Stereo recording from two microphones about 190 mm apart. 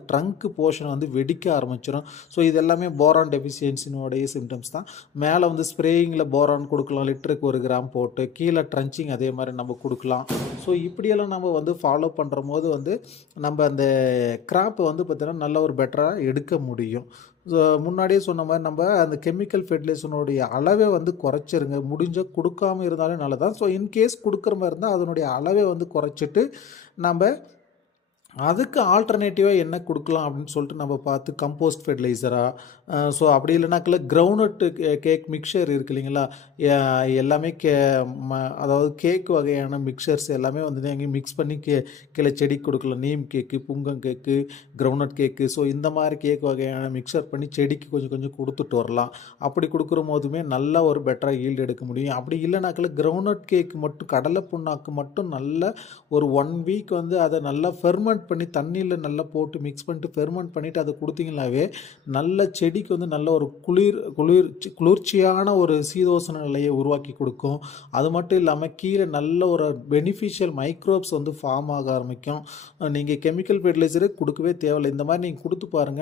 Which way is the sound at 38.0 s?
40° left (ahead or behind).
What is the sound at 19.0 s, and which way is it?
Speech, 45° left (ahead or behind).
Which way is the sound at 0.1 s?
35° left (ahead or behind).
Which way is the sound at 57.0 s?
35° left (ahead or behind).